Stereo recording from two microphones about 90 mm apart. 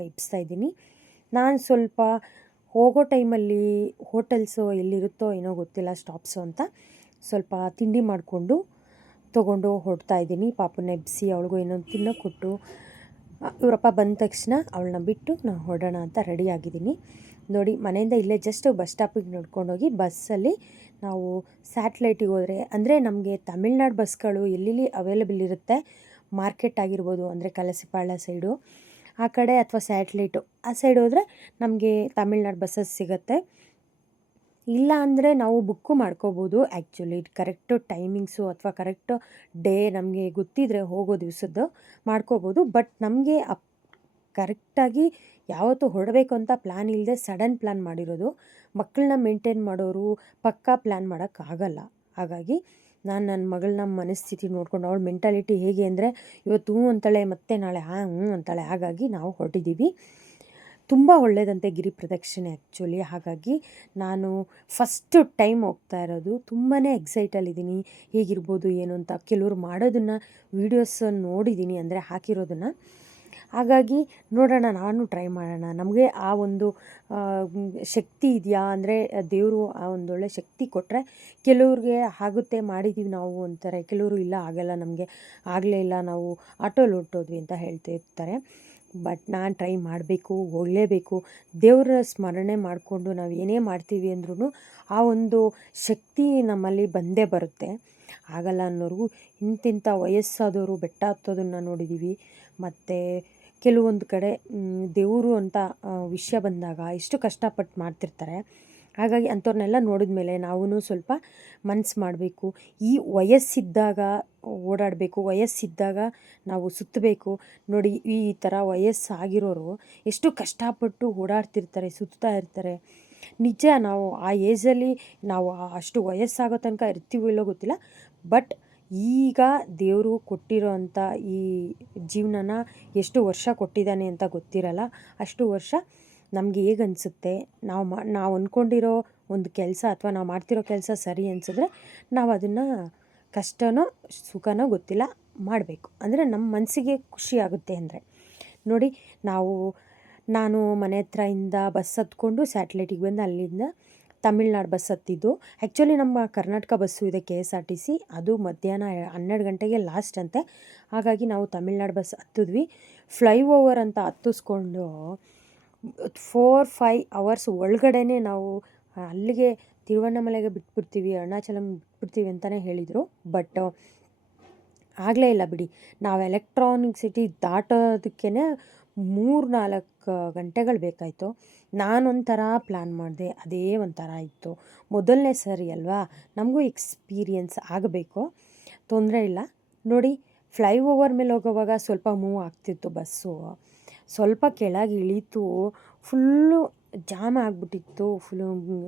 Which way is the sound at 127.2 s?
20° right (ahead or behind).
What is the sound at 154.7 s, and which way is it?
A woman's voice, 40° right (ahead or behind).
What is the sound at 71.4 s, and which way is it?
A woman's voice, 35° right (ahead or behind).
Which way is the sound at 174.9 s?
40° right (ahead or behind).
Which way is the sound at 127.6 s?
35° right (ahead or behind).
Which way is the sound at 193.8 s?
40° right (ahead or behind).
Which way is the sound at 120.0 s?
35° right (ahead or behind).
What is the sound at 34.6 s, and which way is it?
Speech, 20° right (ahead or behind).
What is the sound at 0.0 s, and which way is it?
Speech, 30° right (ahead or behind).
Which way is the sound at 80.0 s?
35° right (ahead or behind).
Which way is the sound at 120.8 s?
20° right (ahead or behind).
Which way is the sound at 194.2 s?
30° right (ahead or behind).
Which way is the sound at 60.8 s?
25° right (ahead or behind).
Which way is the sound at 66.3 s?
25° right (ahead or behind).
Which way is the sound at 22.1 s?
30° right (ahead or behind).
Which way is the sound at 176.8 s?
35° right (ahead or behind).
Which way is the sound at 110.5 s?
20° right (ahead or behind).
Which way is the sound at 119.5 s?
20° right (ahead or behind).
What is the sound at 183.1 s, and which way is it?
Speech, 35° right (ahead or behind).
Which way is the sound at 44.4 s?
35° right (ahead or behind).